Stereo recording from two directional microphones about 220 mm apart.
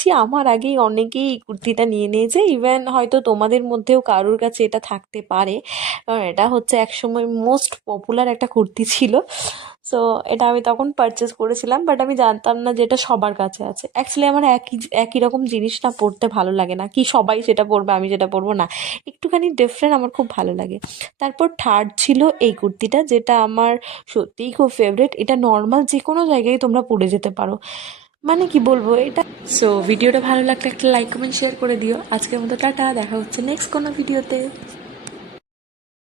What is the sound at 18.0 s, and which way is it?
Speech, 30° right (ahead or behind).